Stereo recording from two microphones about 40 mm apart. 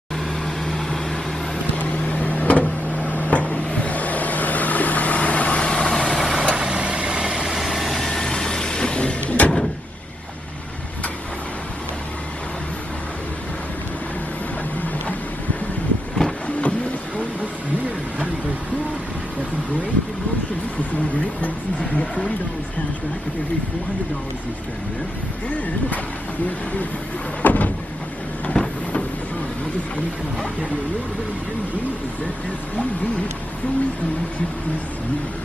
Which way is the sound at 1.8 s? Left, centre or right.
Left.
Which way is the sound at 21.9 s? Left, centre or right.
Left.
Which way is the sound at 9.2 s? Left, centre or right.
Left.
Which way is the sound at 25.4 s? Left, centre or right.
Left.